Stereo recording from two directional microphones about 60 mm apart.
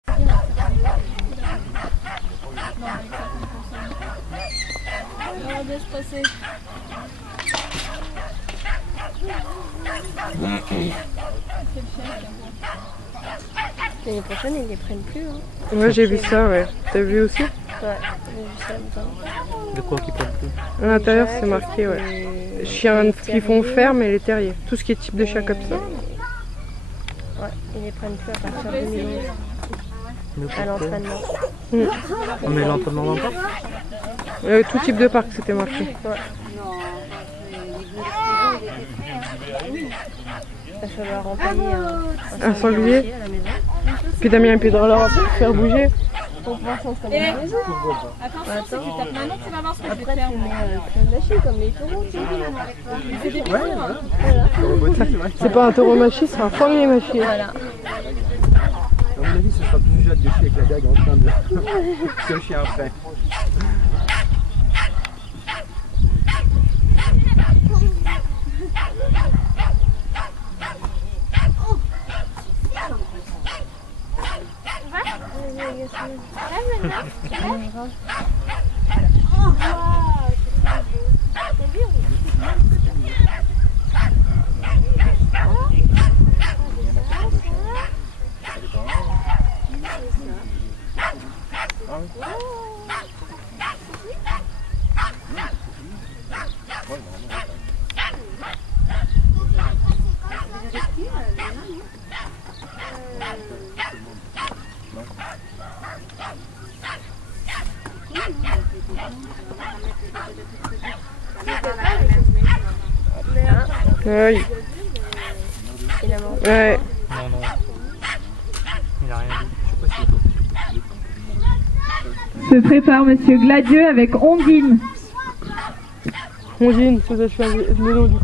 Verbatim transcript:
Non, laisse passer. L'année prochaine, ils les prennent plus. Hein. Ouais, j'ai vu ça, ouais. T'as vu aussi? Ouais, j'ai vu ça dedans. De quoi qu'ils prennent plus? À l'intérieur, c'est marqué, ouais. Les... Chiens qui font ferme et les terriers. Tout ce qui est type de chien comme ça. Ouais, ils les prennent plus à partir de deux mille onze. À l'entraînement. Mmh. On met l'entraînement dans le parc? euh, Tout type de parc, c'était marqué. Ouais. Il va falloir empailler un, un, un sanglier à la maison. Puis Damien puis dans leur pour faire bouger. Pour pouvoir s'entraîner à la maison. Attention, si tu tapes maintenant, tu vas voir ce que je vais faire. Après, tu mets un machine comme les taureaux. C'est des petits. C'est pas un taureau machi, c'est un fermier machi. Voilà. À mon avis, ce sera plus jade de chier avec la dague en train de se chier après. Oui. Ouais. Non, non. Il a rien dit. Se prépare Monsieur Gladieux avec Ondine. Ondine, c'est le nom du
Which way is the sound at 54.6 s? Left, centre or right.
Left.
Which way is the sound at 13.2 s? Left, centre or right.
Centre.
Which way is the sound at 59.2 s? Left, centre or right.
Centre.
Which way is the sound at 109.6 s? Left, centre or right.
Centre.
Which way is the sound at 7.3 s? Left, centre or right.
Centre.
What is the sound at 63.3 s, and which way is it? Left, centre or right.
Bow-wow, centre.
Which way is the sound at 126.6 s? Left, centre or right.
Left.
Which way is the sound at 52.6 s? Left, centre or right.
Centre.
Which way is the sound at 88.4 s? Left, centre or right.
Centre.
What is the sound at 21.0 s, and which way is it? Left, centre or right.
Speech, centre.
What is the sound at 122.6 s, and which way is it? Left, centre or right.
A man's voice, right.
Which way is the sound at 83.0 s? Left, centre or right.
Left.